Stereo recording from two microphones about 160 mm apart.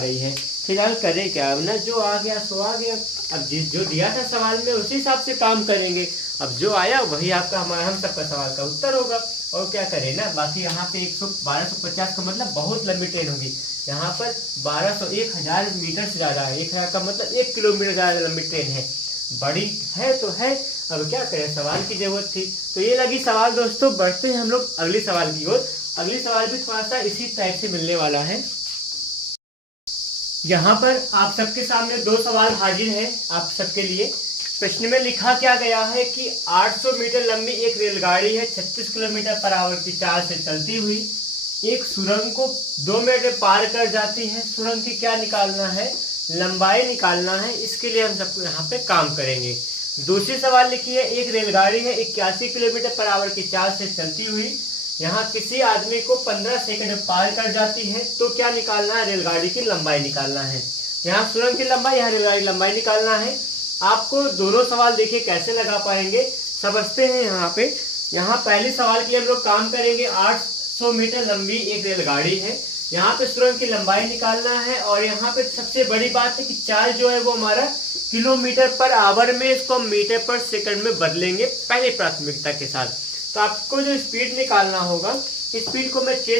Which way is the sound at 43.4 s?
Centre (ahead or behind).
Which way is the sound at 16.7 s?
25° left (ahead or behind).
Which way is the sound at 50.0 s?
10° left (ahead or behind).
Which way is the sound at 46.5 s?
20° left (ahead or behind).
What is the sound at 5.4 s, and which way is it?
Speech, 35° right (ahead or behind).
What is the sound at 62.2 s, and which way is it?
Speech, 25° left (ahead or behind).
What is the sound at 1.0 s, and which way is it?
Speech, centre (ahead or behind).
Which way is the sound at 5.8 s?
20° right (ahead or behind).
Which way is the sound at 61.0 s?
5° left (ahead or behind).